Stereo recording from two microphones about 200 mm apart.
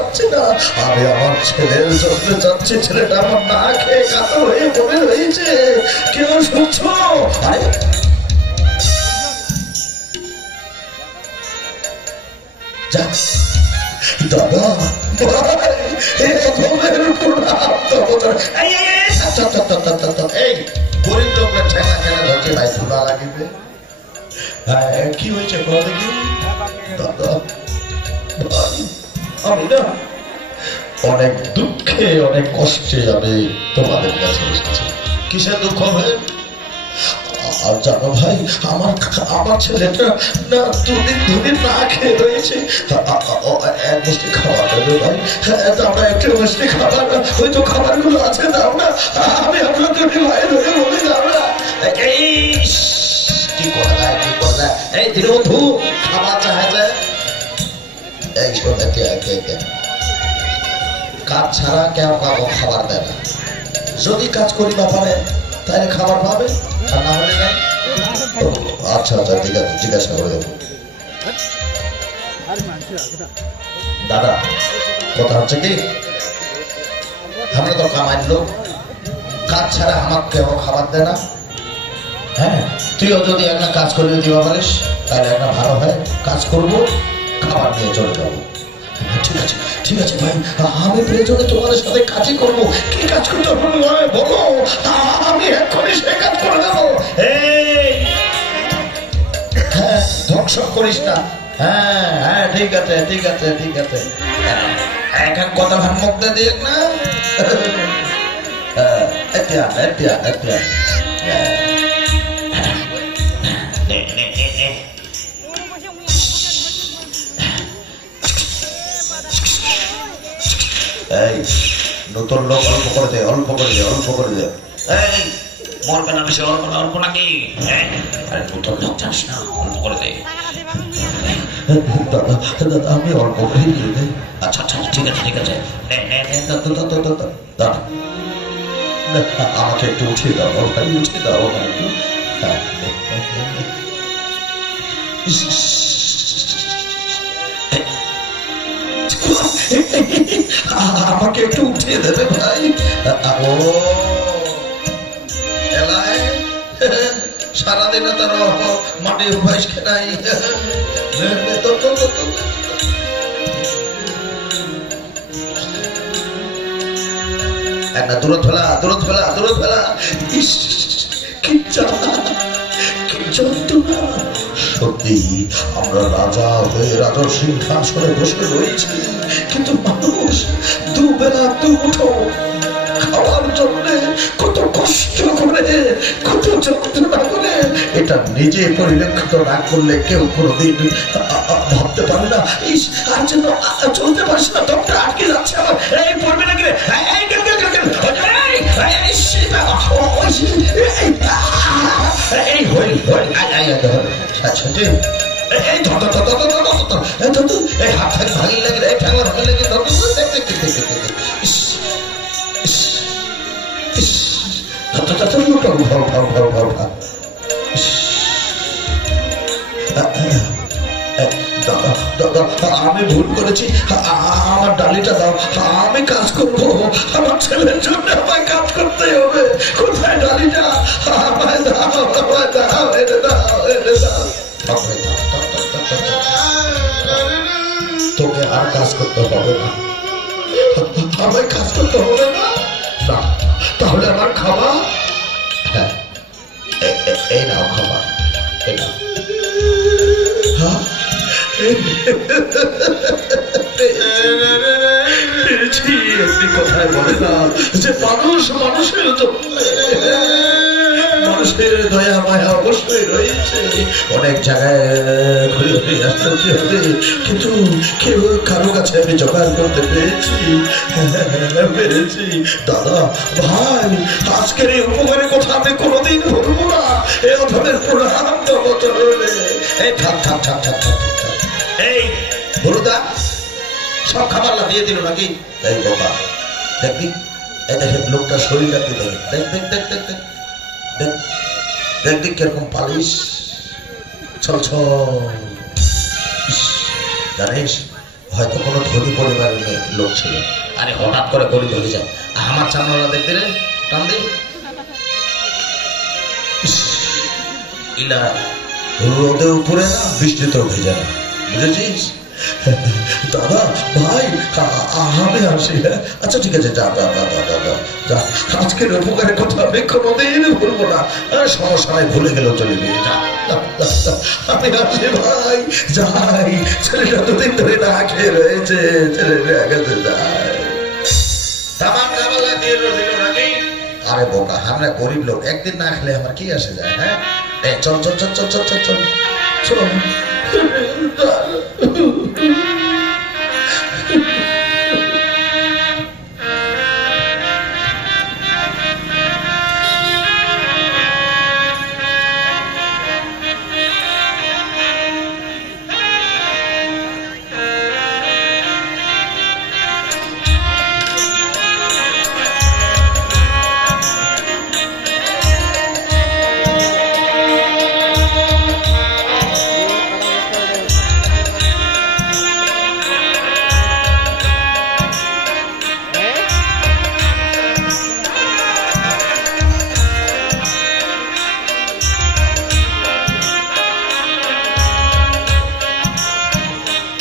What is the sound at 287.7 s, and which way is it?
Music, 60° left (ahead or behind).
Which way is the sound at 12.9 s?
60° left (ahead or behind).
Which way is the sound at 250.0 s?
65° left (ahead or behind).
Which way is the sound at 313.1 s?
60° left (ahead or behind).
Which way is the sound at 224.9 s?
60° left (ahead or behind).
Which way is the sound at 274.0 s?
55° left (ahead or behind).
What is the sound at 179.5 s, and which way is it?
Music, 60° left (ahead or behind).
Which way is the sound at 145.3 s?
60° left (ahead or behind).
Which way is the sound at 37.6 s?
60° left (ahead or behind).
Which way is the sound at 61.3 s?
60° left (ahead or behind).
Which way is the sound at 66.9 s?
55° left (ahead or behind).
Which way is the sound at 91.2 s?
60° left (ahead or behind).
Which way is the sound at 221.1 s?
60° left (ahead or behind).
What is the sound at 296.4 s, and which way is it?
Music, 60° left (ahead or behind).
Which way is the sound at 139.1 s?
60° left (ahead or behind).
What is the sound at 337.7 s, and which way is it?
Speech, 60° left (ahead or behind).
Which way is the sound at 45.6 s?
60° left (ahead or behind).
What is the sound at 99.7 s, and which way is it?
Music, 60° left (ahead or behind).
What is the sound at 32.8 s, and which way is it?
Speech, 65° left (ahead or behind).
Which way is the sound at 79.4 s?
60° left (ahead or behind).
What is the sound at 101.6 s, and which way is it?
Speech, 60° left (ahead or behind).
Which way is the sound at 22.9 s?
60° left (ahead or behind).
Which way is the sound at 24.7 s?
60° left (ahead or behind).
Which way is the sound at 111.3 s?
60° left (ahead or behind).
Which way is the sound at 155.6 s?
60° left (ahead or behind).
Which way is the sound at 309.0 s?
60° left (ahead or behind).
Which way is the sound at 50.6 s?
60° left (ahead or behind).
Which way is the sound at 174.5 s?
60° left (ahead or behind).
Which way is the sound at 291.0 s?
60° left (ahead or behind).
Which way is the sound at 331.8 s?
60° left (ahead or behind).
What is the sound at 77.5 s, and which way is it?
Speech, 60° left (ahead or behind).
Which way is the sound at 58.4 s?
60° left (ahead or behind).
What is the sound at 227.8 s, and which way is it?
Music, 60° left (ahead or behind).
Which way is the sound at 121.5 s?
60° left (ahead or behind).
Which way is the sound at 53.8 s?
55° left (ahead or behind).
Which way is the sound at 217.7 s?
60° left (ahead or behind).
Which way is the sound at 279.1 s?
60° left (ahead or behind).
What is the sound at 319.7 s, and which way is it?
Speech, 65° left (ahead or behind).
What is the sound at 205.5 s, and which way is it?
Music, 60° left (ahead or behind).